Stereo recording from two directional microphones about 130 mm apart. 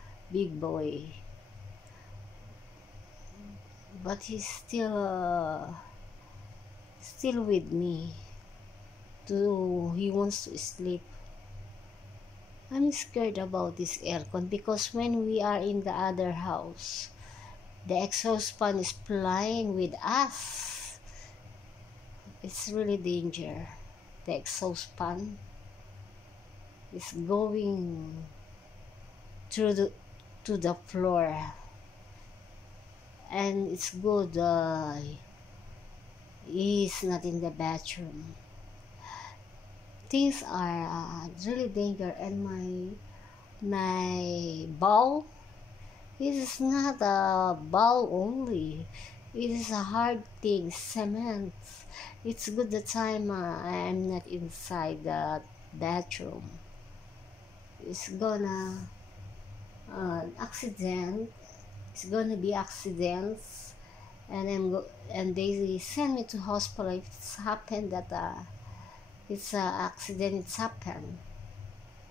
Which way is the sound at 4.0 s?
5° left (ahead or behind).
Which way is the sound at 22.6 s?
5° left (ahead or behind).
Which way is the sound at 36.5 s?
5° left (ahead or behind).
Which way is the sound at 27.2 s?
5° left (ahead or behind).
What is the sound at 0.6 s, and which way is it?
Speech, 15° left (ahead or behind).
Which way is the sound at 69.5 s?
5° left (ahead or behind).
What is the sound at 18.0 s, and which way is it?
A woman's voice, centre (ahead or behind).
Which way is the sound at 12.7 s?
Centre (ahead or behind).